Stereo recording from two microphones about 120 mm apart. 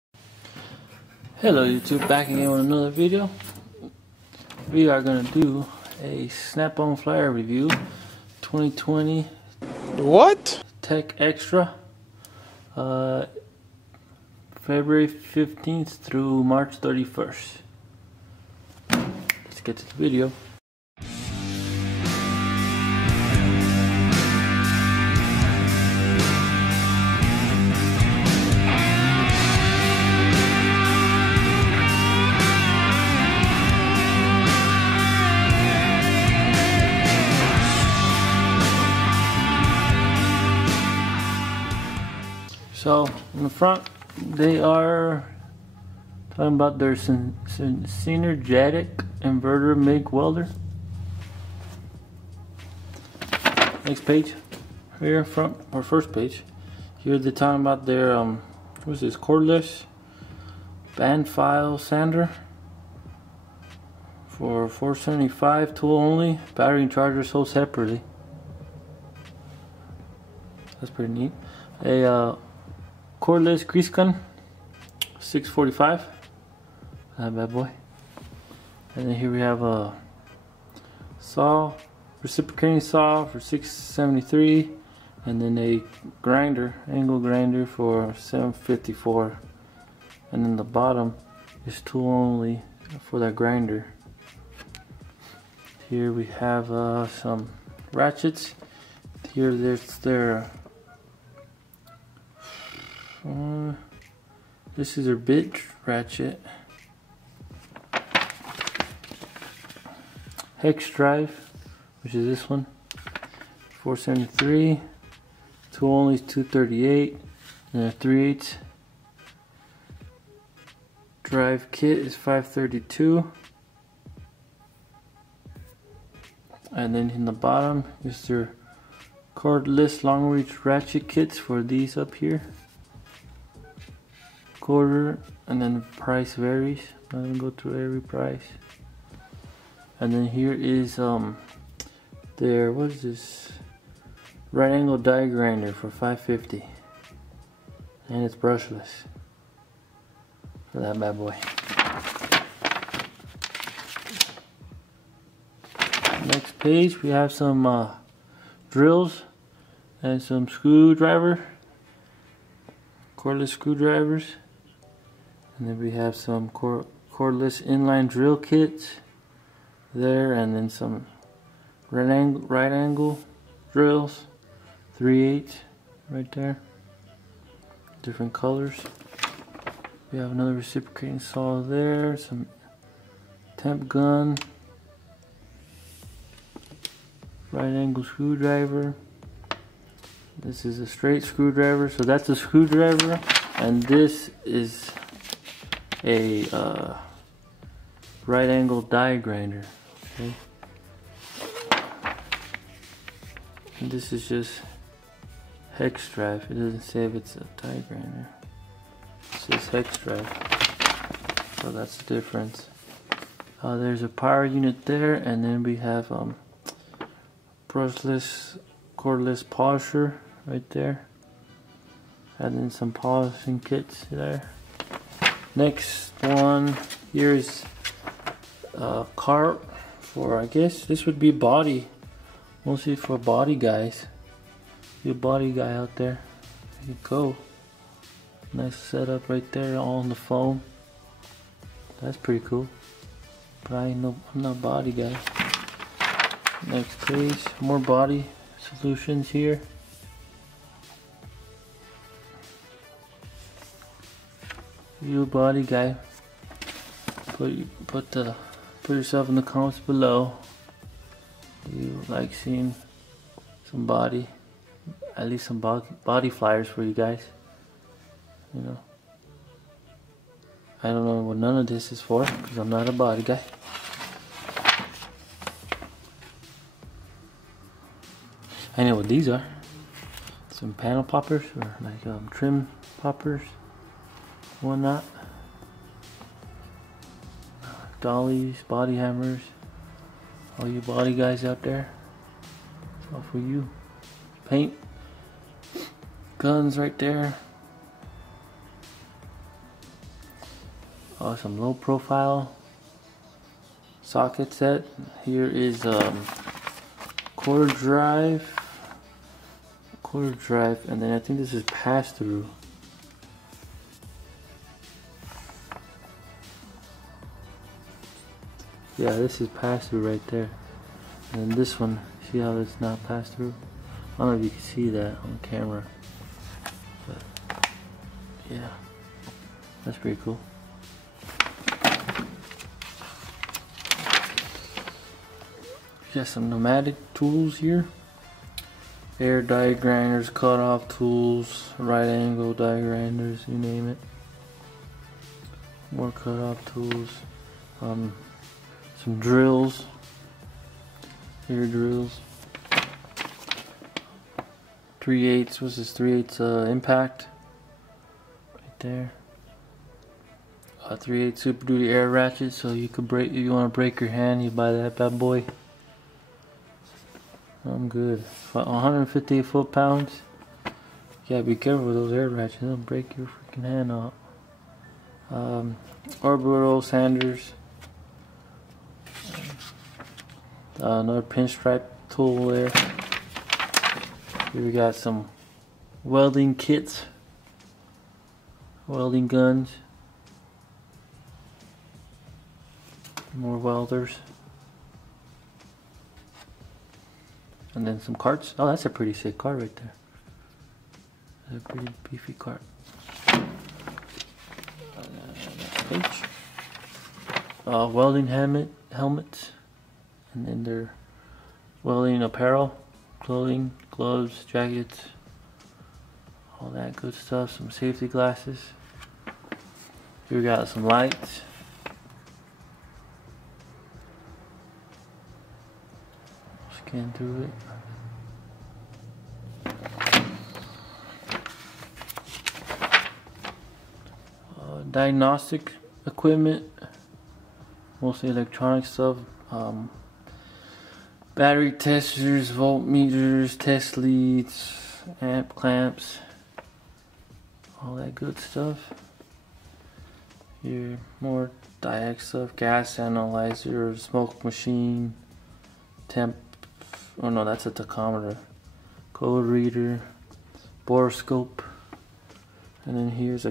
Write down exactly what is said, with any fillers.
Hello YouTube, back again with another video. We are going to do a Snap-on Flyer review twenty twenty What? Tech Extra, uh, February fifteenth through March thirty-first. Let's get to the video. So in the front, they are talking about their Synergetic Inverter MIG Welder. Next page, here front or first page, here they're talking about their um, what's this, cordless band file sander for four seventy-five, tool only, battery and charger sold separately. That's pretty neat. A uh, cordless grease gun, six forty-five. That bad boy. And then here we have a saw, reciprocating saw for six seventy-three, and then a grinder, angle grinder for seven fifty-four. And then the bottom is tool only for that grinder. Here we have uh, some ratchets. Here there's their Uh, this is a bit ratchet, hex drive, which is this one, four seventy-three, tool only two thirty-eight, and a three eighths. Drive kit is five thirty-two, and then in the bottom is their cordless long reach ratchet kits for these up here. Quarter, and then price varies. I'm gonna go through every price. And then here is um their, what is this, right angle die grinder for five fifty, and it's brushless for that bad boy. Next page we have some uh, drills and some screwdriver, cordless screwdrivers. And then we have some cord cordless inline drill kits there, and then some right angle, right angle drills, three eighths right there, different colors. We have another reciprocating saw there, some temp gun, right angle screwdriver. This is a straight screwdriver, so that's a screwdriver, and this is a uh, right angle die grinder. Okay, and this is just hex drive. It doesn't say if it's a die grinder, it says hex drive, so that's the difference. Uh, there's a power unit there, and then we have um, brushless cordless polisher right there, and then some polishing kits there. Next one here is a cart for, I guess this would be body, mostly for body guys. Be a body guy out there, there you go. Nice setup right there on the foam. That's pretty cool. But I ain't no, I'm not a body guy. Next page, more body solutions here. You a body guy? Put put the put yourself in the comments below. Do you like seeing some body? At least some body body flyers for you guys. You know. I don't know what none of this is for because I'm not a body guy. I know what these are. Some panel poppers or like um, trim poppers, whatnot. Dollies, body hammers. All you body guys out there, it's all for you. Paint, guns right there. Oh, some low profile socket set. Here is um, quarter drive, quarter drive, and then I think this is pass through. Yeah, this is pass through right there, and this one, see how it's not pass through? I don't know if you can see that on camera, but yeah, that's pretty cool. Got some pneumatic tools here. Air die grinders, cut off tools, right angle die grinders, you name it. More cut off tools. Um, some drills. Air drills. three eighths, what's this? three eighths uh, impact. Right there. A three eighths Super Duty air ratchet, so you could break, if you want to break your hand, you buy that bad boy. I'm good. one hundred fifty foot-pounds. Yeah, be careful with those air ratchets. They'll break your freaking hand off. Um, orbital sanders. Uh, another pinstripe tool there. Here we got some welding kits. Welding guns. More welders. And then some carts. Oh, that's a pretty sick cart right there. That's a pretty beefy cart. Uh, next page. Uh, welding helmet, helmets. And then their welding apparel, clothing, gloves, jackets, all that good stuff. Some safety glasses. Here we got some lights. Scan through it. Uh, diagnostic equipment, mostly electronic stuff. Um, battery testers, voltmeters, test leads, amp clamps, all that good stuff. Here, more diag stuff, gas analyzer, smoke machine, temp. Oh no, that's a tachometer, code reader, borescope, and then here's a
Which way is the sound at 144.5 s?
35° right (ahead or behind).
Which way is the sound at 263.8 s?
35° right (ahead or behind).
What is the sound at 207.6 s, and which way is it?
Speech, 30° right (ahead or behind).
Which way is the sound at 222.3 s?
35° right (ahead or behind).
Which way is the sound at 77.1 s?
25° right (ahead or behind).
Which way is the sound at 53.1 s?
10° left (ahead or behind).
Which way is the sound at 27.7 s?
Centre (ahead or behind).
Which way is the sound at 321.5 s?
25° right (ahead or behind).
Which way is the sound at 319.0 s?
30° right (ahead or behind).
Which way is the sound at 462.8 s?
35° right (ahead or behind).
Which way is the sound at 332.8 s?
5° right (ahead or behind).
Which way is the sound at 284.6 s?
25° right (ahead or behind).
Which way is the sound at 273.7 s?
5° left (ahead or behind).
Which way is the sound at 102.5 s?
40° right (ahead or behind).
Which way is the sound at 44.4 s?
15° right (ahead or behind).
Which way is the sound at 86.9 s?
20° right (ahead or behind).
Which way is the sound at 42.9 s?
45° right (ahead or behind).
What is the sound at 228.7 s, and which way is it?
Speech, 30° right (ahead or behind).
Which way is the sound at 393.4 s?
20° right (ahead or behind).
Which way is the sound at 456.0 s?
35° right (ahead or behind).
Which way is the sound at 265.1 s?
20° right (ahead or behind).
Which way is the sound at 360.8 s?
35° right (ahead or behind).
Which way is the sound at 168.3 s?
15° right (ahead or behind).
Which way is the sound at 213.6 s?
20° right (ahead or behind).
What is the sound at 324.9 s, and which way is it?
Speech, 10° right (ahead or behind).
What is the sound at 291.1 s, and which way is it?
Speech, 30° right (ahead or behind).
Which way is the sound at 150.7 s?
35° right (ahead or behind).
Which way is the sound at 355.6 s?
40° right (ahead or behind).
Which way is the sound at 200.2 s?
5° left (ahead or behind).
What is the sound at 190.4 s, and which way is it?
Speech, 30° right (ahead or behind).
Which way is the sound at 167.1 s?
30° right (ahead or behind).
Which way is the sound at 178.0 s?
30° right (ahead or behind).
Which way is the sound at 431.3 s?
Centre (ahead or behind).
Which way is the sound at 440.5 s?
30° right (ahead or behind).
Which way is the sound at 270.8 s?
35° right (ahead or behind).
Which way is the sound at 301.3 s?
20° right (ahead or behind).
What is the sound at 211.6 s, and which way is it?
Speech, 35° right (ahead or behind).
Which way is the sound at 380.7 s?
35° right (ahead or behind).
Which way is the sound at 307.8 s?
35° right (ahead or behind).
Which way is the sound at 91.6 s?
15° right (ahead or behind).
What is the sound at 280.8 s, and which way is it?
Speech, 40° right (ahead or behind).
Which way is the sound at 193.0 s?
5° left (ahead or behind).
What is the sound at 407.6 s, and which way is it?
Speech, 30° right (ahead or behind).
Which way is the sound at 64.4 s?
35° right (ahead or behind).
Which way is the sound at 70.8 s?
40° right (ahead or behind).